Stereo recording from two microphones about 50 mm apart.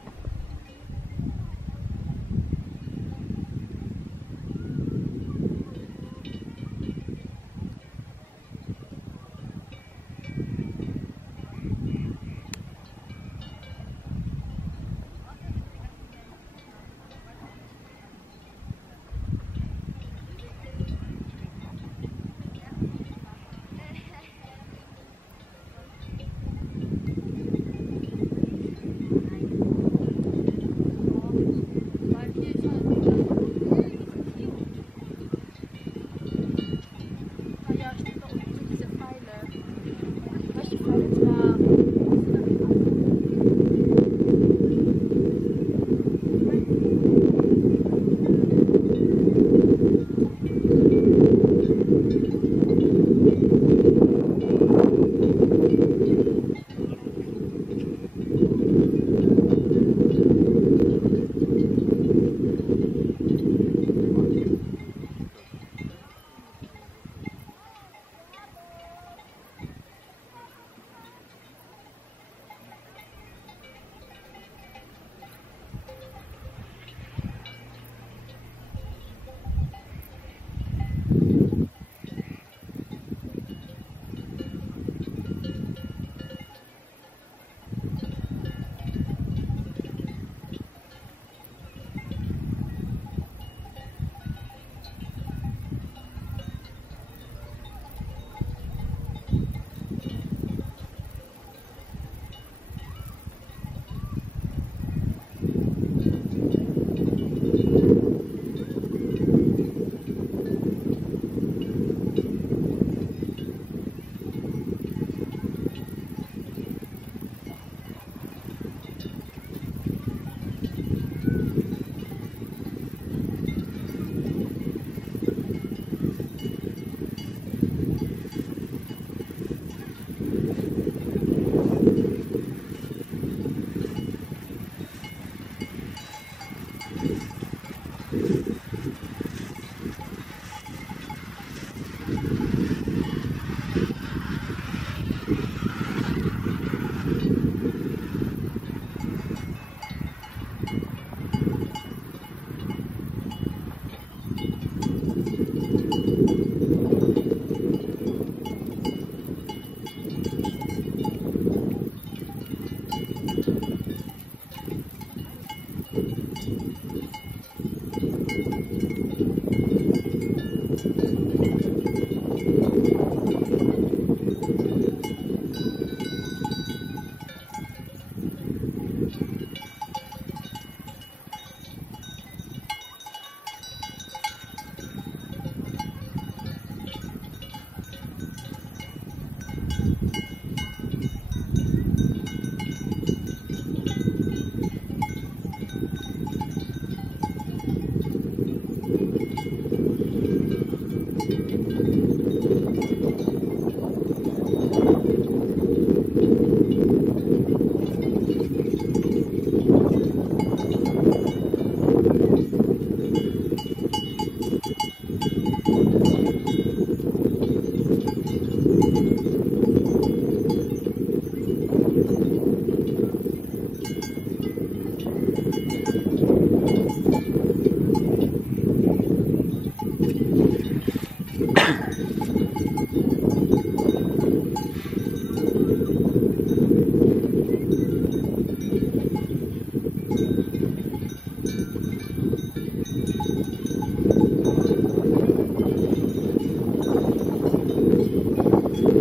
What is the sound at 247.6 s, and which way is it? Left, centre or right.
Cowbell, left.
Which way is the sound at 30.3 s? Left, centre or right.
Centre.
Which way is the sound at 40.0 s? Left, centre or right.
Right.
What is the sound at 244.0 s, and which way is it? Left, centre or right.
Cowbell, centre.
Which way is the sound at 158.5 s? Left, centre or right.
Centre.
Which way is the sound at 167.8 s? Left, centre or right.
Centre.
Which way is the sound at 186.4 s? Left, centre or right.
Left.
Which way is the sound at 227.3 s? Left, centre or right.
Left.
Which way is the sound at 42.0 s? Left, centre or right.
Right.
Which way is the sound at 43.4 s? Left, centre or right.
Right.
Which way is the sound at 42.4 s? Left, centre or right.
Right.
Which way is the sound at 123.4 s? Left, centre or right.
Left.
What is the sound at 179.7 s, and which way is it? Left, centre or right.
Goat, centre.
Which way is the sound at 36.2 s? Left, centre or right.
Centre.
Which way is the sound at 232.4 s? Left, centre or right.
Left.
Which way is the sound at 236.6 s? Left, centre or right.
Left.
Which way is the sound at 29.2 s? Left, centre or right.
Left.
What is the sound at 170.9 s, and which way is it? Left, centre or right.
Vehicle, left.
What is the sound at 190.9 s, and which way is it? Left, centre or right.
Music, centre.